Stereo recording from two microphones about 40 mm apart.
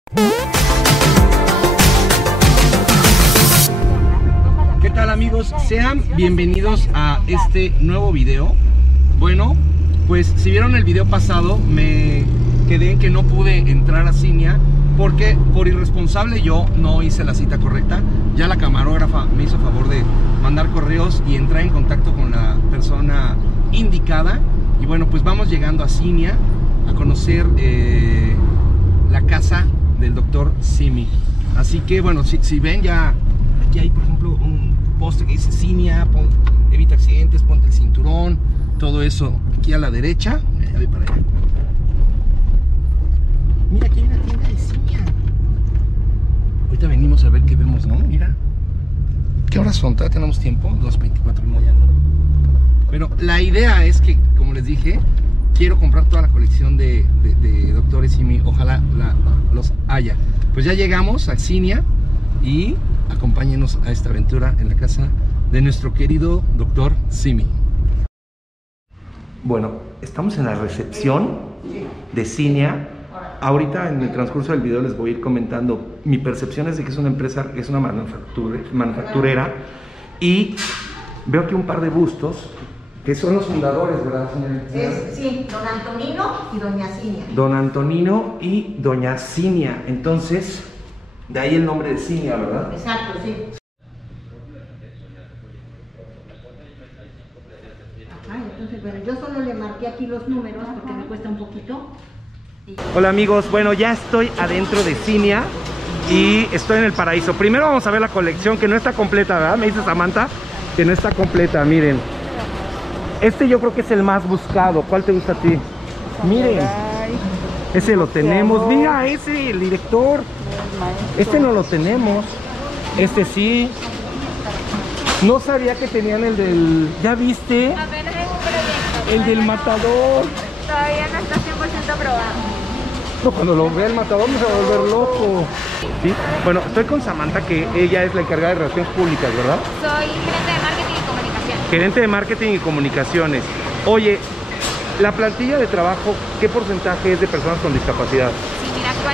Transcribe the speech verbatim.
¿Qué tal, amigos? Sean bienvenidos a este nuevo video. Bueno, pues si vieron el video pasado, me quedé en que no pude entrar a Cinia porque por irresponsable yo no hice la cita correcta. Ya la camarógrafa me hizo favor de mandar correos y entrar en contacto con la persona indicada. Y bueno, pues vamos llegando a Cinia a conocer eh, la casa del doctor Simi. Así que bueno, si, si ven ya, aquí hay por ejemplo un poste que dice Cinia, pon, evita accidentes, ponte el cinturón, todo eso aquí a la derecha. Mira, voy para allá. Mira, aquí hay una tienda de Cinia. Ahorita venimos a ver qué vemos, ¿no? Mira. ¿Qué horas son? ¿Todavía tenemos tiempo? dos veinticuatro, no, ya no. Bueno, la idea es que, como les dije, quiero comprar toda la colección de, de, de doctores Simi. Ojalá la, los haya. Pues ya llegamos a Cinia y acompáñenos a esta aventura en la casa de nuestro querido doctor Simi. Bueno, estamos en la recepción de Cinia. Ahorita en el transcurso del video les voy a ir comentando mi percepción es de que es una empresa, es una manufacture, manufacturera, y veo aquí un par de bustos que son los fundadores, ¿verdad, señora? Es, sí, don Antonino y doña Cinia. Don Antonino y doña Cinia. Entonces, de ahí el nombre de Cinia, ¿verdad? Exacto, sí. Ajá, entonces, bueno, yo solo le marqué aquí los números porque me cuesta un poquito. Hola amigos, bueno, ya estoy adentro de Cinia y estoy en el paraíso. Primero vamos a ver la colección que no está completa, ¿verdad? Me dice Samantha que no está completa, miren. Este yo creo que es el más buscado. ¿Cuál te gusta a ti? Miren, ese lo tenemos. Mira, ese, el director. Este no lo tenemos. Este sí. No sabía que tenían el del... ¿Ya viste? El del matador. Todavía no está cien por ciento probado. No, cuando lo vea el matador me se va a volver loco. ¿Sí? Bueno, estoy con Samantha, que ella es la encargada de relaciones públicas, ¿verdad? Soy gerente de marketing y comunicaciones. Gerente de marketing y comunicaciones. Oye, la plantilla de trabajo, ¿qué porcentaje es de personas con discapacidad? Sí, mira,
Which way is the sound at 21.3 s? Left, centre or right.
Centre.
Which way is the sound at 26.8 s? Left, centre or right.
Centre.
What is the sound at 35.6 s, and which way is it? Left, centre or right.
Speech, centre.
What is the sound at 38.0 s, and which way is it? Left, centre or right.
Speech, centre.